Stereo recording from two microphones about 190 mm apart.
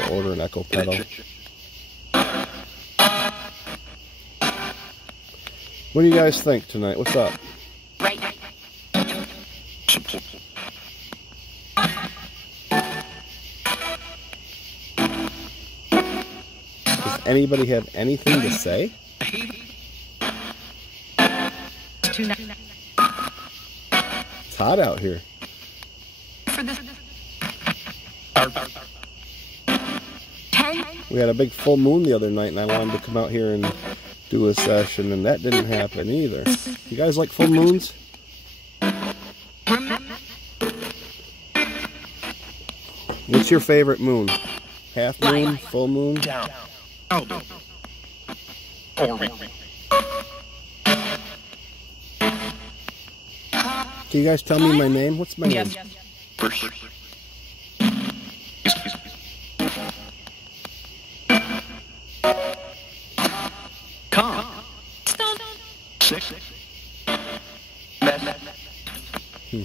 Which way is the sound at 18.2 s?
5° left (ahead or behind).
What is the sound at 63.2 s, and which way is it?
Printer, 5° left (ahead or behind).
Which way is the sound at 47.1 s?
5° left (ahead or behind).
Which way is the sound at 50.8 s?
5° left (ahead or behind).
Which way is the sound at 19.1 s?
5° left (ahead or behind).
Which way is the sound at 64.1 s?
5° left (ahead or behind).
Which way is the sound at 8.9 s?
5° left (ahead or behind).